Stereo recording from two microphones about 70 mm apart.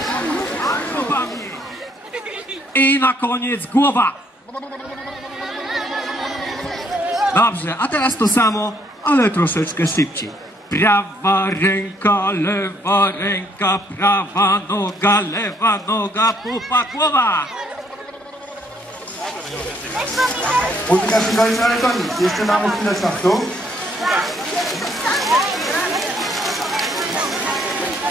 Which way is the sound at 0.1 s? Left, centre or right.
Centre.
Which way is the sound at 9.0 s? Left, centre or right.
Left.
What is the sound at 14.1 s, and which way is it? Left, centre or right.
Music, left.